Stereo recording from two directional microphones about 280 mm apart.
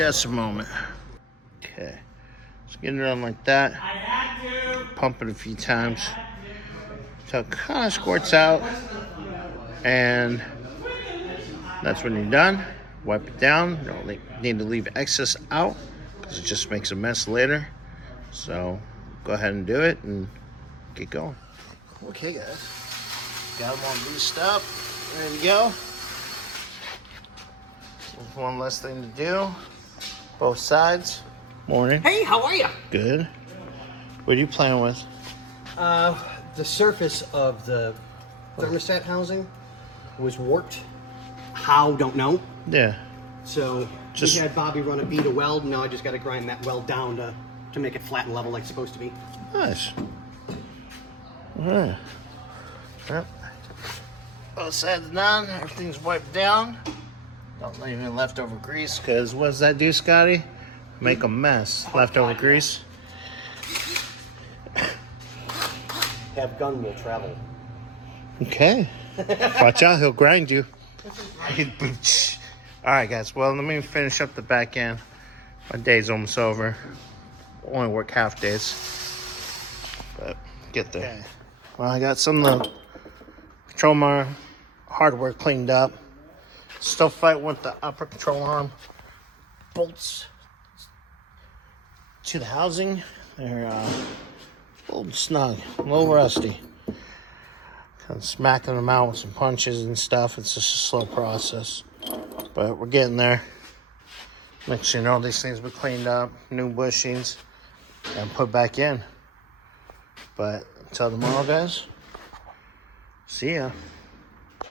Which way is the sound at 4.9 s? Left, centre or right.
Centre.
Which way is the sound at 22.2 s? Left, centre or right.
Centre.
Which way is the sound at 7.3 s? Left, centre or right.
Centre.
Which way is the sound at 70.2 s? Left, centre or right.
Right.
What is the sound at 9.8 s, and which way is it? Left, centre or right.
Speech, centre.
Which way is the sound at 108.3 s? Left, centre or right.
Centre.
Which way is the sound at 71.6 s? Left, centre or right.
Centre.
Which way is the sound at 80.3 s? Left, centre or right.
Centre.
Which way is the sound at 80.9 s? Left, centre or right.
Centre.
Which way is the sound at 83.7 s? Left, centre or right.
Centre.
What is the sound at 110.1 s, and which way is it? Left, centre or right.
Speech, centre.